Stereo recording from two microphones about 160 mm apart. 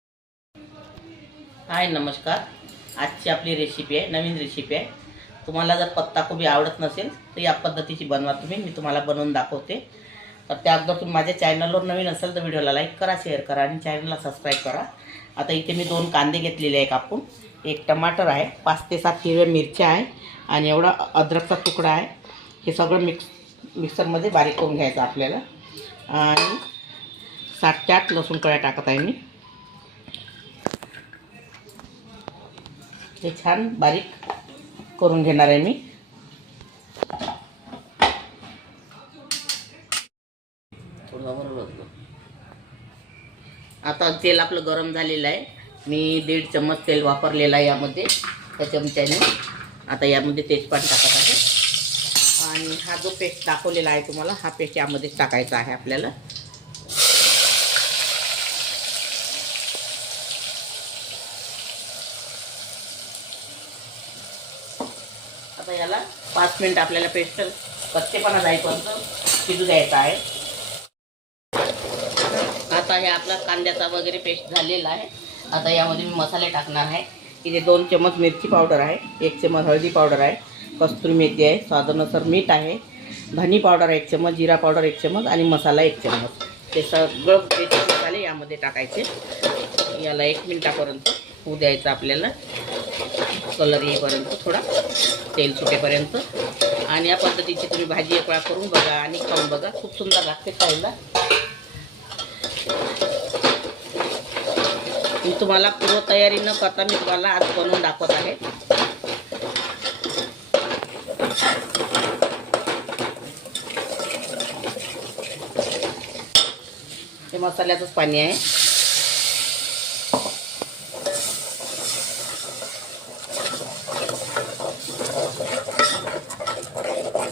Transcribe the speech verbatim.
हाय नमस्कार. आजची आपली रेसिपी आहे, नवीन रेसिपी आहे. तुम्हाला जर पत्ताकोबी आवडत नसेल तर या पद्धतीची बनवा तुम्ही, मी तुम्हाला बनवून दाखवते. तर त्या अगोदर तुम्ही माझ्या चॅनलवर नवीन असाल तर व्हिडिओला लाईक करा, शेअर करा आणि चॅनलला सबस्क्राईब करा. आता इथे मी दोन कांदे घेतलेले आहे कापून, एक टमाटर आहे, पाच ते सात हिरव्या मिरच्या आहे आणि एवढा अद्रकचा तुकडा आहे. हे सगळं मिक्स मिक्सरमध्ये बारीक करून घ्यायचं आपल्याला. आणि सात ते आठ लसूण कळ्या टाकत आहे मी. हे छान बारीक करून घेणार आहे मी. आता तेल आपलं गरम झालेलं आहे. मी दीड चम्मच तेल वापरलेलं आहे यामध्ये, त्या चमच्याने. आता यामध्ये तेजपान टाकत आहे आणि हा जो पेस्ट दाखवलेला आहे तुम्हाला, हा पेस्ट यामध्ये टाकायचा आहे आपल्याला. आता याला पाच मिनिट आपल्याला पेस्ट कच्चेपणा जाईपर्यंत शिजू द्यायचा आहे. आता हे आपला कांद्याचा वगैरे पेस्ट झालेला आहे. आता यामध्ये मी मसाले टाकणार आहे. इथे दोन चम्मच मिरची पावडर आहे, एक चम्मच हळदी पावडर आहे, कस्तुरी मेथी आहे, स्वादानुसार मीठ आहे, धनी पावडर एक चम्मच, जिरा पावडर एक चम्मच आणि मसाला एक चम्मच. ते सगळं पेस्ट मसाले यामध्ये टाकायचे. याला एक मिनिटापर्यंत होऊ द्यायचं आपल्याला, कलर येईपर्यंत, थोडा तेल सुटेपर्यंत. आणि या पद्धतीची तुम्ही भाजी एक वेळा करून बघा आणि खाऊन बघा, खूप सुंदर लागते खायला. मी तुम्हाला पूर्वतयारी न करता मी तुम्हाला आज बनवून दाखवत आहे. हे मसाल्याचंच पाणी आहे.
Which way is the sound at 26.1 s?
70° right (ahead or behind).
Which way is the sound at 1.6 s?
10° left (ahead or behind).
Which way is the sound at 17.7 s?
10° left (ahead or behind).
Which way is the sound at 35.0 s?
50° right (ahead or behind).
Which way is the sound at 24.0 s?
50° right (ahead or behind).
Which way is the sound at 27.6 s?
50° right (ahead or behind).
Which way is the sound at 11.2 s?
15° left (ahead or behind).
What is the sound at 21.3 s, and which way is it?
Speech, 45° right (ahead or behind).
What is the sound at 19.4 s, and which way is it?
Speech, 45° right (ahead or behind).